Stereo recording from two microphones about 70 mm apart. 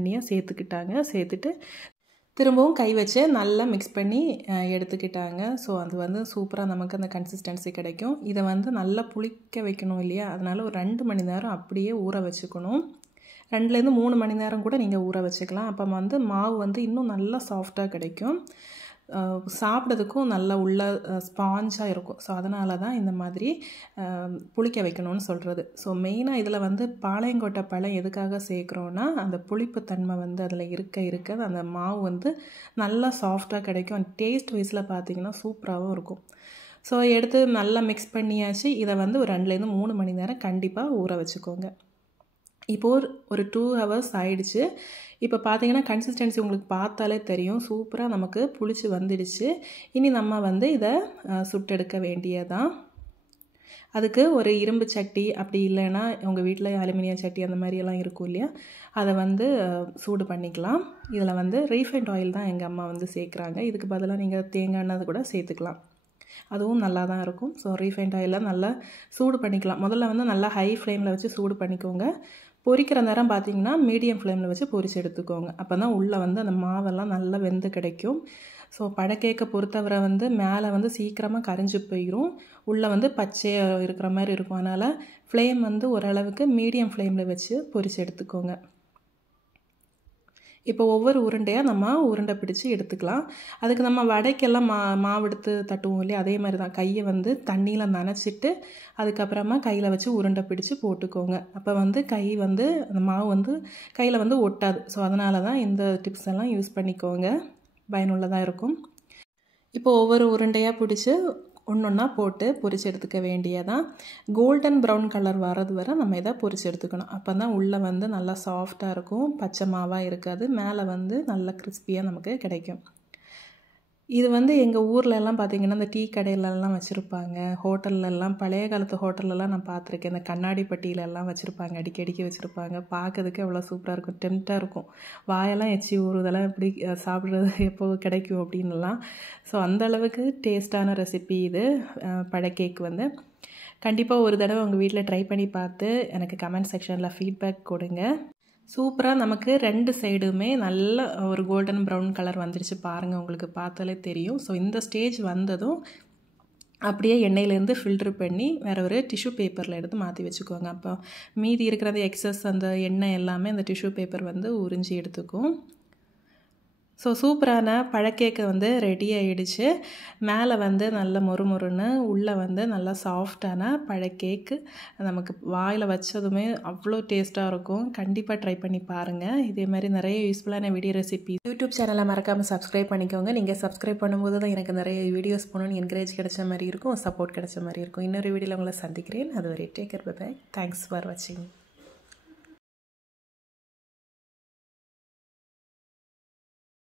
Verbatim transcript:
தண்ணியாக சேர்த்துக்கிட்டாங்க. சேர்த்துட்டு திரும்பவும் கை வச்சு நல்லா மிக்ஸ் பண்ணி எடுத்துக்கிட்டாங்க. ஸோ அது வந்து சூப்பராக நமக்கு அந்த கன்சிஸ்டன்சி கிடைக்கும். இதை வந்து நல்லா புளிக்க வைக்கணும் இல்லையா, அதனால் ஒரு ரெண்டு மணி நேரம் அப்படியே ஊற வச்சுக்கணும். ரெண்டுலேருந்து மூணு மணி நேரம் கூட நீங்கள் ஊற வச்சுக்கலாம். அப்போ வந்து மாவு வந்து இன்னும் நல்லா சாஃப்டாக கிடைக்கும், சாப்பிட்றதுக்கும் நல்லா உள்ள ஸ்பாஞ்சாக இருக்கும். ஸோ அதனால தான் இந்த மாதிரி புளிக்க வைக்கணும்னு சொல்கிறது. ஸோ மெயினாக இதில் வந்து பாளையங்கொட்டை பழம் எதுக்காக சேர்க்குறோன்னா, அந்த புளிப்பு தன்மை வந்து அதில் இருக்க இருக்க அந்த மாவு வந்து நல்லா சாஃப்டாக கிடைக்கும். டேஸ்ட் வைஸில் பார்த்திங்கன்னா சூப்பராகவும் இருக்கும். ஸோ எடுத்து நல்லா மிக்ஸ் பண்ணியாச்சு. இதை வந்து ஒரு ரெண்டுலேருந்து மூணு மணி நேரம் கண்டிப்பாக ஊற வச்சுக்கோங்க. இப்போது ஒரு டூ ஹவர்ஸ் ஆயிடுச்சு. இப்போ பார்த்தீங்கன்னா கன்சிஸ்டன்சி உங்களுக்கு பார்த்தாலே தெரியும், சூப்பராக நமக்கு புளிச்சு வந்துடுச்சு. இனி நம்ம வந்து இதை சுட்டெடுக்க வேண்டியதான். அதுக்கு ஒரு இரும்பு சட்டி, அப்படி இல்லைன்னா உங்கள் வீட்டில் அலுமினியம் சட்டி அந்த மாதிரியெல்லாம் இருக்கும் இல்லையா, அதை வந்து சூடு பண்ணிக்கலாம். இதில் வந்து ரீஃபைண்ட் ஆயில் தான் எங்கள் அம்மா வந்து சேர்க்குறாங்க. இதுக்கு பதிலாக நீங்கள் தேங்காய் எண்ணெய் கூட சேர்த்துக்கலாம், அதுவும் நல்லா தான் இருக்கும். ஸோ ரீஃபைண்ட் ஆயிலில் நல்லா சூடு பண்ணிக்கலாம். முதல்ல வந்து நல்லா ஹை ஃப்ளேமில் வச்சு சூடு பண்ணிக்கோங்க. பொரிக்கிற நேரம் பார்த்திங்கன்னா மீடியம் ஃப்ளேமில் வச்சு பொரிச்சு எடுத்துக்கோங்க. அப்போ தான் உள்ளே வந்து அந்த மாவெல்லாம் நல்லா வெந்து கிடைக்கும். ஸோ பழக்கேக்கை பொறுத்தவரை வந்து மேலே வந்து சீக்கிரமாக கரைஞ்சி போயிடும், உள்ளே வந்து பச்சையாக இருக்கிற மாதிரி இருக்கும். அதனால் ஃப்ளேம் வந்து ஓரளவுக்கு மீடியம் ஃப்ளேமில் வச்சு பொரிச்சு எடுத்துக்கோங்க. இப்போ ஒவ்வொரு உருண்டையாக நம்ம உருண்டை பிடிச்சி எடுத்துக்கலாம். அதுக்கு நம்ம வடைக்கெல்லாம் மா மாவு எடுத்து தட்டுவோம் இல்லையா, அதே மாதிரி தான் கையை வந்து தண்ணியில் நனைச்சிட்டு அதுக்கப்புறமா கையில் வச்சு உருண்டை பிடிச்சி போட்டுக்கோங்க. அப்போ வந்து கை வந்து அந்த மாவு வந்து கையில் வந்து ஒட்டாது. ஸோ அதனால தான் இந்த டிப்ஸ் எல்லாம் யூஸ் பண்ணிக்கோங்க, பயனுள்ளதாக இருக்கும். இப்போ ஒவ்வொரு உருண்டையாக பிடிச்சி ஒன்று ஒன்றா போட்டு பொரிச்சு எடுத்துக்க வேண்டியதான். கோல்டன் ப்ரௌன் கலர் வர்றது வரை நம்ம இதை பொரிச்சு எடுத்துக்கணும். அப்போ தான் உள்ளே வந்து நல்லா சாஃப்டாக இருக்கும், பச்சை மாவாக இருக்காது, மேலே வந்து நல்லா கிறிஸ்பியாக நமக்கு கிடைக்கும். இது வந்து எங்கள் ஊரில் எல்லாம் பார்த்திங்கன்னா இந்த டீ கடையிலலாம் வச்சுருப்பாங்க, ஹோட்டல்லலாம் பழைய காலத்து ஹோட்டல்லலாம் நான் பார்த்துருக்கேன். இந்த கண்ணாடி பட்டியிலெல்லாம் வச்சுருப்பாங்க, அடிக்கடிக்கு வச்சுருப்பாங்க. பார்க்கறதுக்கு எவ்வளோ சூப்பராக இருக்கும், டெம்ட்டாக இருக்கும். வாயெல்லாம் எச்சி ஊறுதெல்லாம் எப்படி சாப்பிட்றது எப்போ கிடைக்கும் அப்படின்லாம். ஸோ அந்த அளவுக்கு டேஸ்டான ரெசிபி இது பழக்கேக் வந்து. கண்டிப்பாக ஒரு தடவை உங்கள் வீட்டில் ட்ரை பண்ணி பார்த்து எனக்கு கமெண்ட் செக்ஷனில் ஃபீட்பேக் கொடுங்க. சூப்பராக நமக்கு ரெண்டு சைடுமே நல்ல ஒரு கோல்டன் ப்ரௌன் கலர் வந்துருச்சு பாருங்கள், உங்களுக்கு பார்த்தாலே தெரியும். ஸோ இந்த ஸ்டேஜ் வந்ததும் அப்படியே எண்ணெயிலேருந்து ஃபில்ட்ரு பண்ணி வேறு ஒரு டிஷ்யூ பேப்பரில் எடுத்து மாற்றி வச்சுக்கோங்க. அப்போ மீதி இருக்கிற அந்த எக்ஸஸ் அந்த எண்ணெய் எல்லாமே அந்த டிஷ்யூ பேப்பர் வந்து உறிஞ்சி எடுத்துக்கும். ஸோ சூப்பரான பழக்கேக்கு வந்து ரெடி ஆகிடுச்சு. மேலே வந்து நல்ல மொறு மொறுன்னு, உள்ளே வந்து நல்லா சாஃப்டான பழக்கேக்கு நமக்கு வாயில் வச்சதுமே அவ்வளோ டேஸ்ட்டாக இருக்கும். கண்டிப்பாக ட்ரை பண்ணி பாருங்கள். இதே மாதிரி நிறைய யூஸ்ஃபுல்லான வீடியோ ரெசிபி யூடியூப் சேனலை மறக்காமல் சப்ஸ்கிரைப் பண்ணிக்கோங்க. நீங்கள் சப்ஸ்கிரைப் பண்ணும்போது தான் எனக்கு நிறைய வீடியோஸ் போகணுன்னு என்கரேஜ் கிடைச்ச மாதிரி இருக்கும், சப்போர்ட் கிடைச்ச மாதிரி இருக்கும். இன்னொரு வீடியோவில் உங்களை சந்திக்கிறேன். அதுவரை take care, by by. Thanks for வாட்சிங்.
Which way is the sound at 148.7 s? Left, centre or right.
Right.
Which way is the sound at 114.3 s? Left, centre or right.
Right.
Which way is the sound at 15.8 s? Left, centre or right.
Right.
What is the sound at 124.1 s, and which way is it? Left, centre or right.
A woman's voice, right.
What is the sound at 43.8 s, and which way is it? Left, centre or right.
Speech, right.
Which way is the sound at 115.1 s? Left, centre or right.
Right.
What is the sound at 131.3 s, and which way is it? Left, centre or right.
Speech, right.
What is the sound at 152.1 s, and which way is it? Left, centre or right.
Speech, centre.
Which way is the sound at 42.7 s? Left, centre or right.
Right.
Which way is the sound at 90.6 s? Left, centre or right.
Right.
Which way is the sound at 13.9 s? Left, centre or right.
Right.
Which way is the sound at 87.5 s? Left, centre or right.
Right.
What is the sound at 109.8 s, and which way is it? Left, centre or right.
Speech, right.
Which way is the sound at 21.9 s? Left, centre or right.
Right.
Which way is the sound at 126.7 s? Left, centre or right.
Right.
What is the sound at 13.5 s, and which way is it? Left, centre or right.
A woman's voice, right.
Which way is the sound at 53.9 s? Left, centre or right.
Right.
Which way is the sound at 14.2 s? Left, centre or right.
Right.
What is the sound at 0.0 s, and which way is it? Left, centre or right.
Speech, right.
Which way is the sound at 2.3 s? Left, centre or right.
Right.